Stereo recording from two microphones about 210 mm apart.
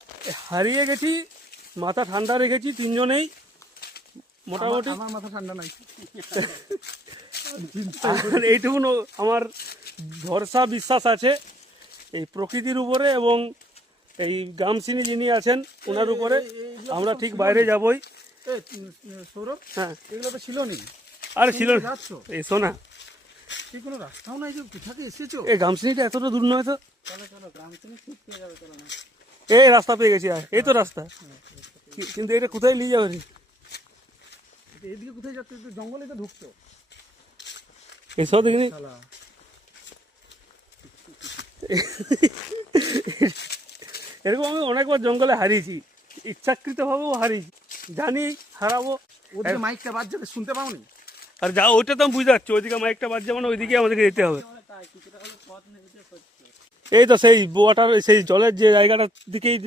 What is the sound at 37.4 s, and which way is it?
Walk, 60° left (ahead or behind).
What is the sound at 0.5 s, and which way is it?
Speech, 15° right (ahead or behind).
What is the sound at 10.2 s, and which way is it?
Speech, 20° right (ahead or behind).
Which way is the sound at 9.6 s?
50° left (ahead or behind).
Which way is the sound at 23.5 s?
60° left (ahead or behind).